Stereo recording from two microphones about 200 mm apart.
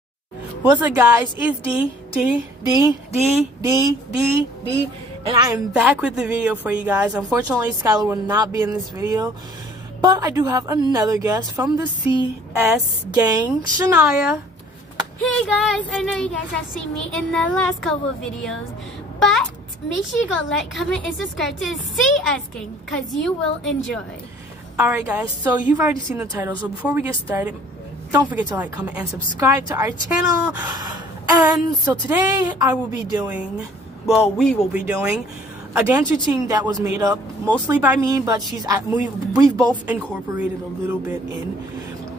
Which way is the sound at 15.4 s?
Centre (ahead or behind).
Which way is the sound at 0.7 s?
10° right (ahead or behind).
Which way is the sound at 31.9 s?
10° right (ahead or behind).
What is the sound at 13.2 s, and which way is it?
A woman's voice, 20° right (ahead or behind).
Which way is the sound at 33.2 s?
10° right (ahead or behind).